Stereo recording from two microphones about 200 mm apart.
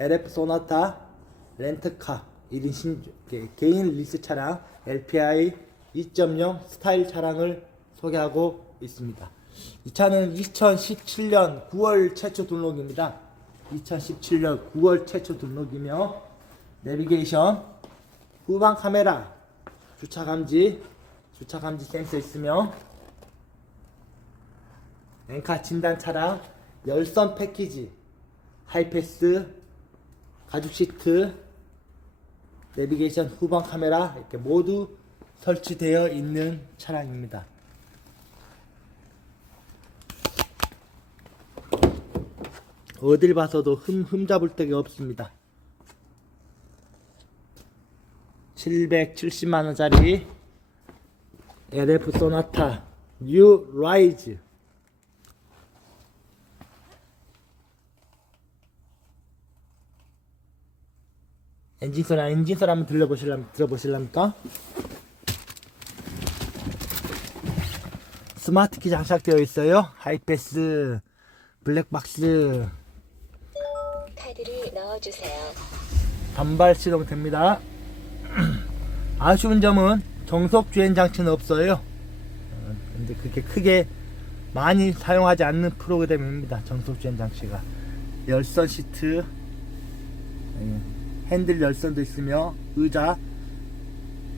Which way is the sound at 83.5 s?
10° left (ahead or behind).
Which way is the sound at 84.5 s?
Centre (ahead or behind).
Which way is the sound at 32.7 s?
25° left (ahead or behind).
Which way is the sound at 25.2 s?
10° left (ahead or behind).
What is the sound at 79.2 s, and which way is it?
Speech, 10° right (ahead or behind).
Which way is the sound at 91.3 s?
10° right (ahead or behind).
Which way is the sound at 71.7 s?
20° left (ahead or behind).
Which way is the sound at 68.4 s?
15° left (ahead or behind).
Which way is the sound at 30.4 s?
20° left (ahead or behind).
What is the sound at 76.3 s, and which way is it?
Speech, 10° right (ahead or behind).